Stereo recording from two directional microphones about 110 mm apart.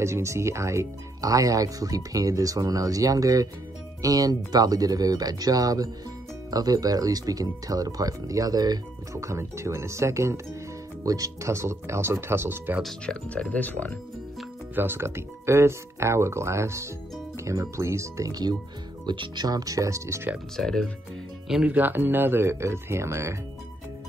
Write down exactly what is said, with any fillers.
As you can see, I I actually painted this one when I was younger, and probably did a very bad job of it, but at least we can tell it apart from the other, which we'll come into in a second, which tussle, also tussle spouts check inside of this one. We've also got the Earth Hourglass, camera please, thank you, which Chomp Chest is trapped inside of, and we've got another Earth Hammer,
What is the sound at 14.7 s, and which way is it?
Speech, 20° right (ahead or behind).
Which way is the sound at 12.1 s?
20° right (ahead or behind).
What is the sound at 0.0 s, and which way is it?
Speech, 25° right (ahead or behind).